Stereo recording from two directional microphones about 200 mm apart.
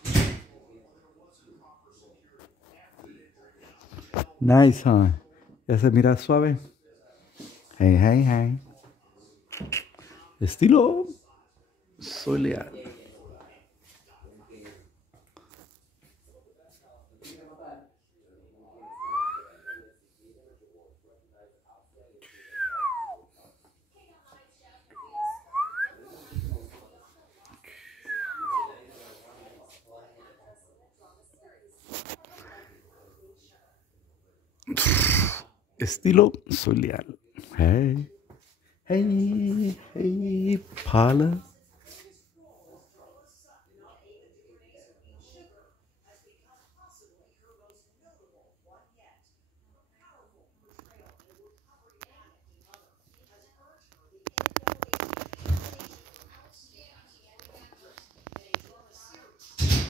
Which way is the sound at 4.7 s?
45° left (ahead or behind).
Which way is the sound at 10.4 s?
30° left (ahead or behind).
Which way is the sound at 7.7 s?
45° left (ahead or behind).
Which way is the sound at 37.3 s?
50° left (ahead or behind).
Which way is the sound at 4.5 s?
20° left (ahead or behind).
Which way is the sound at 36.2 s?
60° left (ahead or behind).